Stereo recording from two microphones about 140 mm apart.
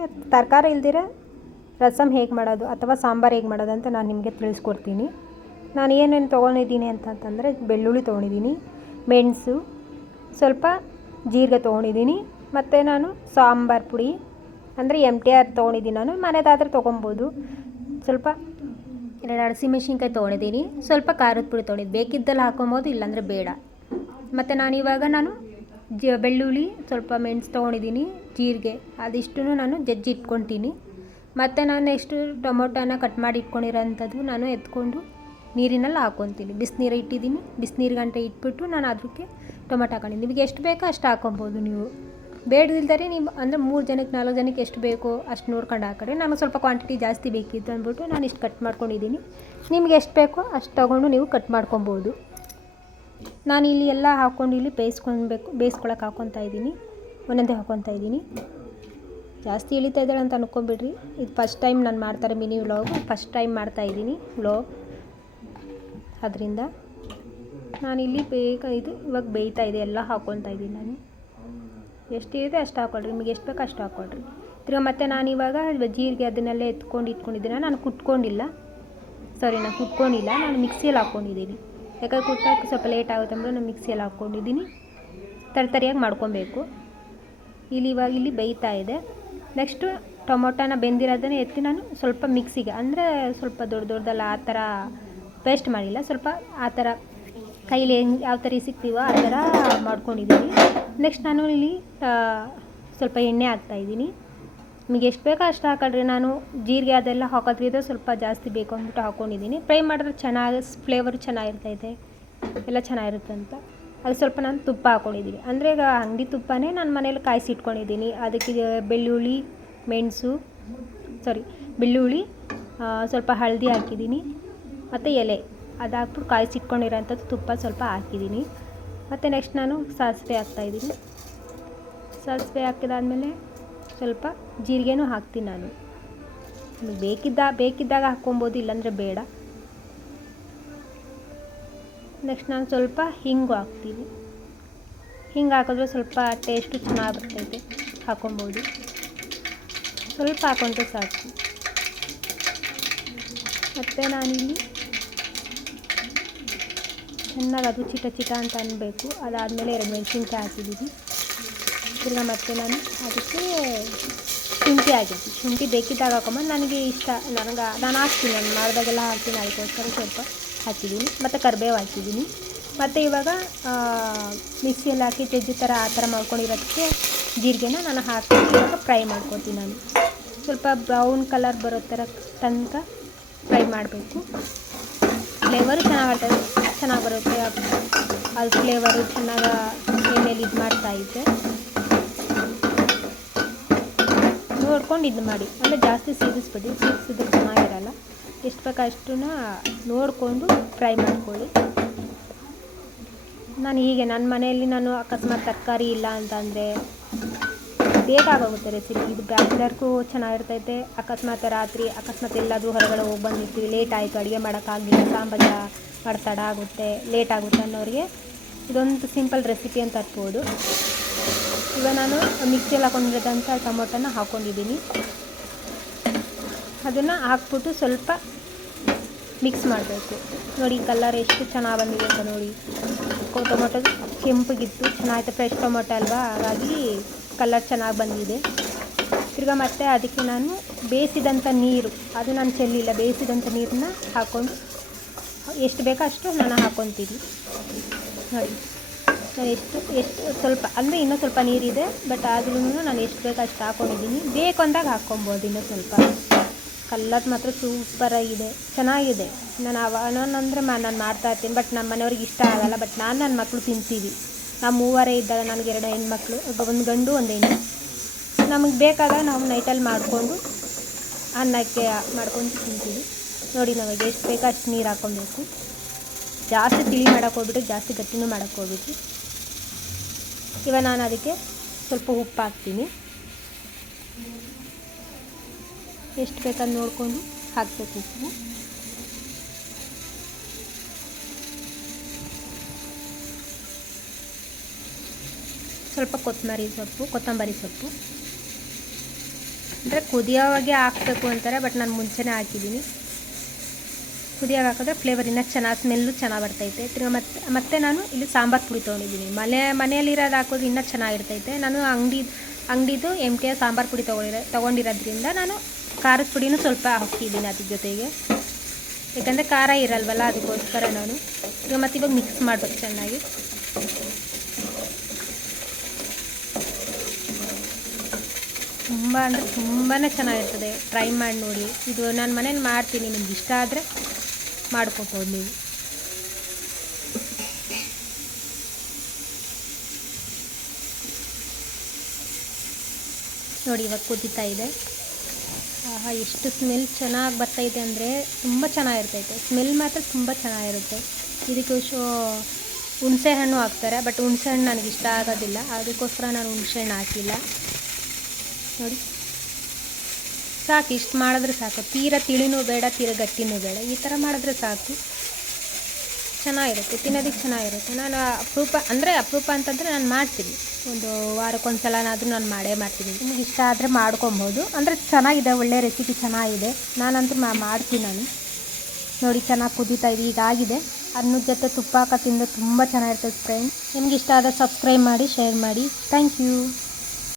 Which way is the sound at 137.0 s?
15° left (ahead or behind).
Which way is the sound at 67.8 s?
20° left (ahead or behind).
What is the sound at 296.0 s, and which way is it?
Stir, 10° left (ahead or behind).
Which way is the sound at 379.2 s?
10° left (ahead or behind).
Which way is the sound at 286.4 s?
Centre (ahead or behind).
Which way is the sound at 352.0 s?
5° right (ahead or behind).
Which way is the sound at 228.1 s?
15° left (ahead or behind).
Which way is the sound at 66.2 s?
25° left (ahead or behind).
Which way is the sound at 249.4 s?
10° left (ahead or behind).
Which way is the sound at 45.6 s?
20° left (ahead or behind).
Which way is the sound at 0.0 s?
20° left (ahead or behind).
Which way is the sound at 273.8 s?
15° left (ahead or behind).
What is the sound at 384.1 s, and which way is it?
Speech, 30° left (ahead or behind).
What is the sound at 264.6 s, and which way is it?
Speech, 10° left (ahead or behind).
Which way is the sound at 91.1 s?
15° left (ahead or behind).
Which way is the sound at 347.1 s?
15° right (ahead or behind).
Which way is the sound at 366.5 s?
Centre (ahead or behind).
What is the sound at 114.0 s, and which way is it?
A woman's voice, 15° left (ahead or behind).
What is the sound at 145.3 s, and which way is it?
A woman's voice, 10° left (ahead or behind).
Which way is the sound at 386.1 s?
20° left (ahead or behind).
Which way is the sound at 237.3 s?
10° left (ahead or behind).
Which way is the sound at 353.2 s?
5° right (ahead or behind).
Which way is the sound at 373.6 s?
15° left (ahead or behind).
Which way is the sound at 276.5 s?
15° left (ahead or behind).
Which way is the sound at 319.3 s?
5° left (ahead or behind).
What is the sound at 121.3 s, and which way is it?
A woman's voice, 10° left (ahead or behind).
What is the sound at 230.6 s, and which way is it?
Speech, 10° left (ahead or behind).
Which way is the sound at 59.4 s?
30° left (ahead or behind).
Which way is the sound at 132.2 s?
10° left (ahead or behind).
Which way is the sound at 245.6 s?
15° left (ahead or behind).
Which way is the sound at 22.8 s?
20° left (ahead or behind).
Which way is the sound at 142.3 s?
10° left (ahead or behind).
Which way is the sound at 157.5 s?
15° left (ahead or behind).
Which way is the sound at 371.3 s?
Centre (ahead or behind).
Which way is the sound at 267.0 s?
5° left (ahead or behind).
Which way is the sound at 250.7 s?
10° left (ahead or behind).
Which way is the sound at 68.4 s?
15° left (ahead or behind).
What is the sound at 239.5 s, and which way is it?
Speech, 10° left (ahead or behind).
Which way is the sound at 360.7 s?
5° right (ahead or behind).